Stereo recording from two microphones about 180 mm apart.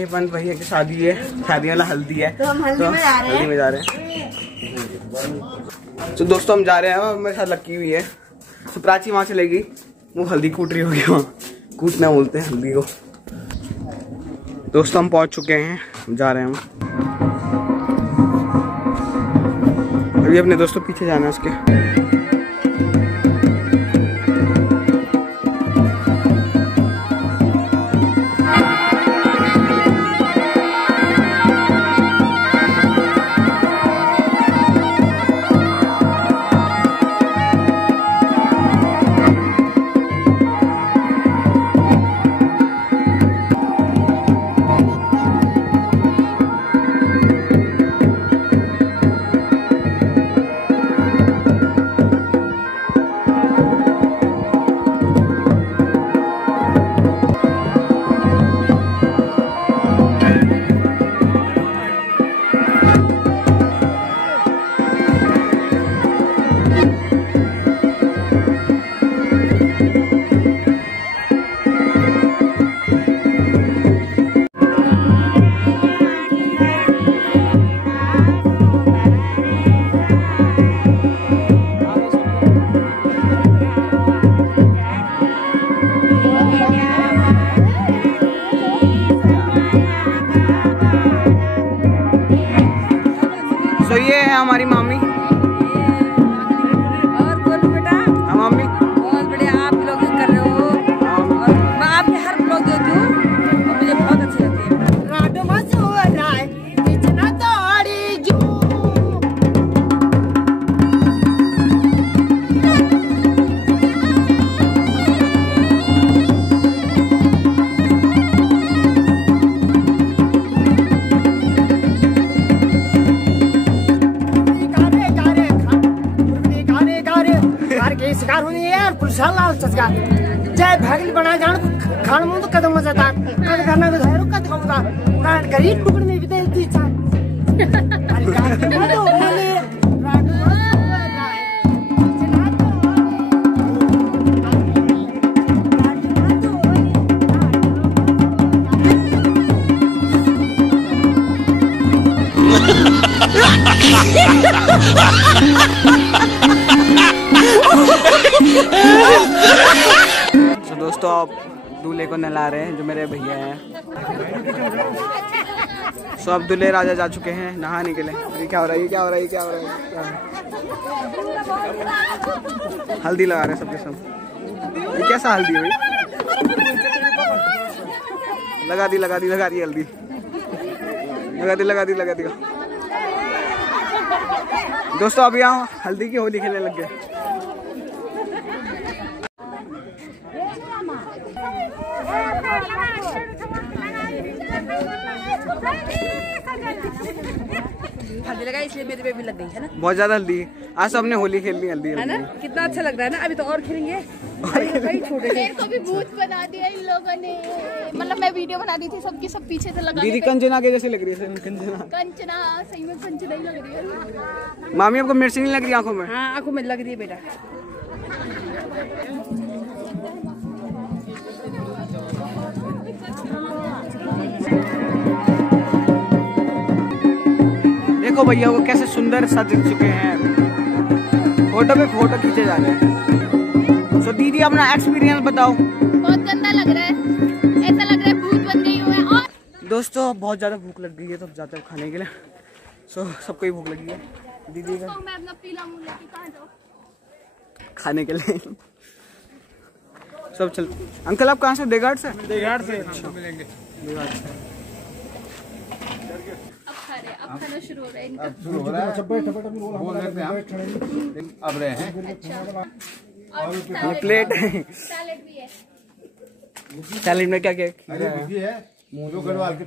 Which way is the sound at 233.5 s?
20° left (ahead or behind).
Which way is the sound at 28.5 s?
5° right (ahead or behind).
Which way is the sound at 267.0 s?
5° right (ahead or behind).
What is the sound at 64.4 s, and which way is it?
Music, 60° left (ahead or behind).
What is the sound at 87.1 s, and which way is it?
Music, 50° right (ahead or behind).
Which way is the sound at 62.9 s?
60° left (ahead or behind).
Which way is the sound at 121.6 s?
60° left (ahead or behind).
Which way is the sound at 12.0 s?
15° left (ahead or behind).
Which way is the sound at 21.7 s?
65° left (ahead or behind).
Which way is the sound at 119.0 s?
35° left (ahead or behind).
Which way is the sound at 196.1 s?
5° right (ahead or behind).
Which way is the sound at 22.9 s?
65° left (ahead or behind).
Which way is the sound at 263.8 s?
10° left (ahead or behind).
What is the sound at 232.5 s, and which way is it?
Music, 60° left (ahead or behind).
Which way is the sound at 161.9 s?
5° left (ahead or behind).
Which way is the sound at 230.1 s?
65° left (ahead or behind).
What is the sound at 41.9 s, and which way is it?
Music, 50° right (ahead or behind).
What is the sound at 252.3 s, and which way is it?
Speech, 5° right (ahead or behind).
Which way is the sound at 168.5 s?
20° right (ahead or behind).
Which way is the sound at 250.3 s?
5° left (ahead or behind).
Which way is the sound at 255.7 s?
40° left (ahead or behind).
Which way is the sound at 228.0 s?
Centre (ahead or behind).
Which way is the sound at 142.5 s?
20° left (ahead or behind).